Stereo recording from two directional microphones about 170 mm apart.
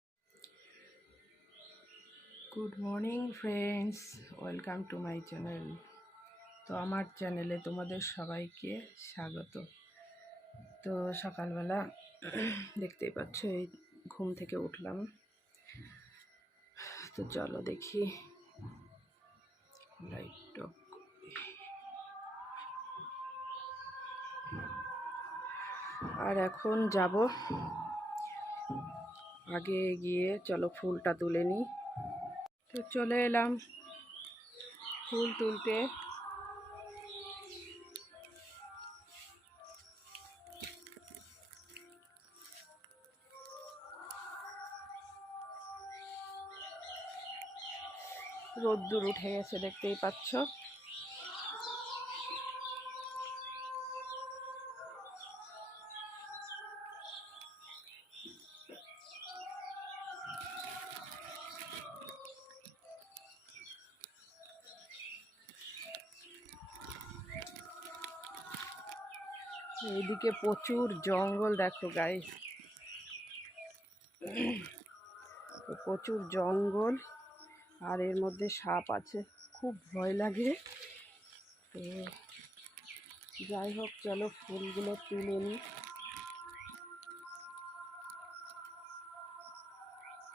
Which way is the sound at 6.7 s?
15° left (ahead or behind).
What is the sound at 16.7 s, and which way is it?
Speech, 20° left (ahead or behind).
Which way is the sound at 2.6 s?
10° left (ahead or behind).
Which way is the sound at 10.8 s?
10° left (ahead or behind).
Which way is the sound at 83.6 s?
15° left (ahead or behind).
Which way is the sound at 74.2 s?
10° left (ahead or behind).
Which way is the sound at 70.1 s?
20° left (ahead or behind).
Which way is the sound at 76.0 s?
15° left (ahead or behind).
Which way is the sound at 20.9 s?
15° left (ahead or behind).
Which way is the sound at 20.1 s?
10° left (ahead or behind).